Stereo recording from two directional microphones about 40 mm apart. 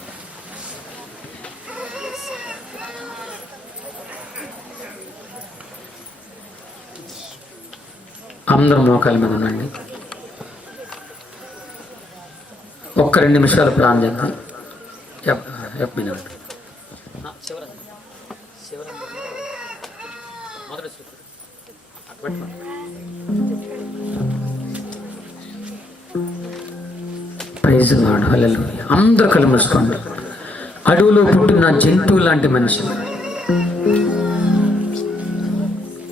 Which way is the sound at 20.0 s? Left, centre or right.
Centre.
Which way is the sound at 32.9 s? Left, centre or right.
Centre.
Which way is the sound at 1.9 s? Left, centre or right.
Centre.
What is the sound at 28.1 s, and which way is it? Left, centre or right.
Speech, left.